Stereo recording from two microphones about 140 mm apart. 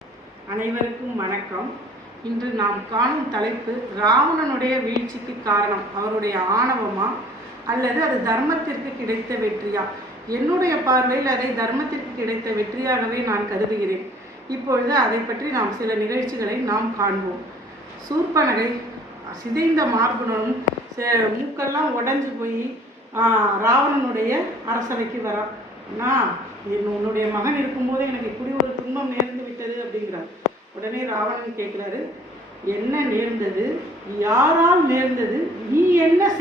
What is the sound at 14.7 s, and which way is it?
A woman's voice, 25° right (ahead or behind).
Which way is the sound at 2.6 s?
30° right (ahead or behind).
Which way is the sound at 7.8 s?
25° right (ahead or behind).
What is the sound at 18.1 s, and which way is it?
A woman's voice, 30° right (ahead or behind).